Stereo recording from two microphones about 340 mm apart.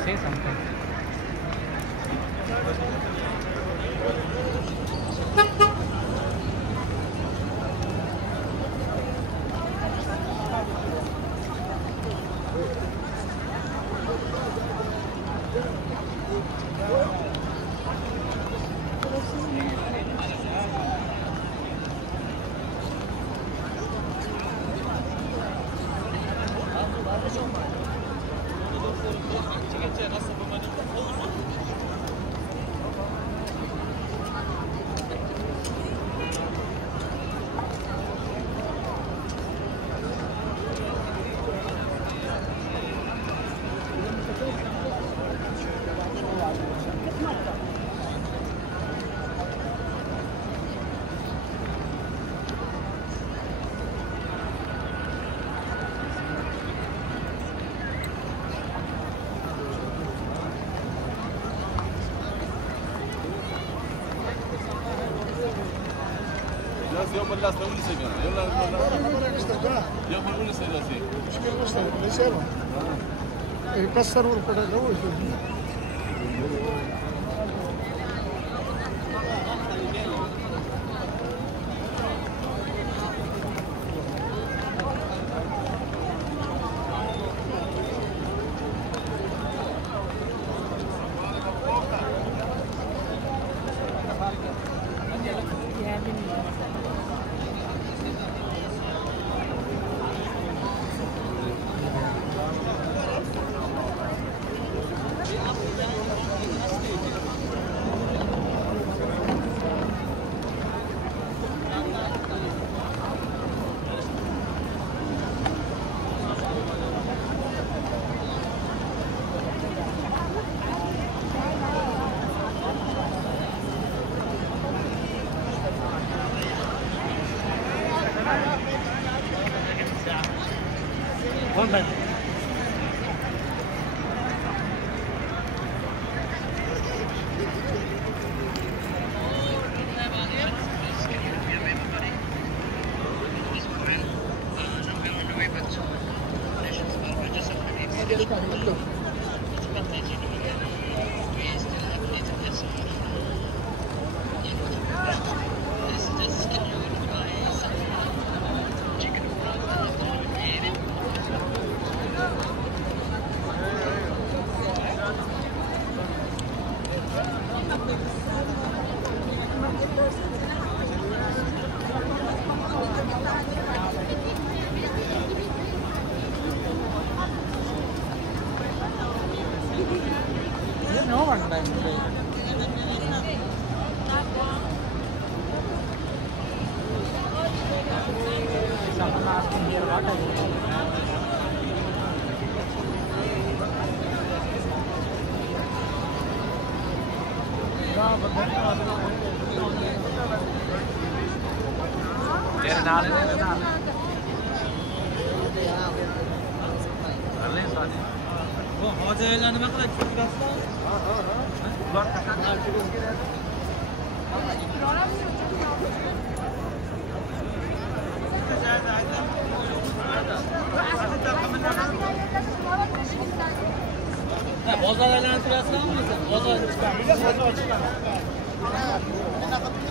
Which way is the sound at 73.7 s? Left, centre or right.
Right.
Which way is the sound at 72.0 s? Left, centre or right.
Right.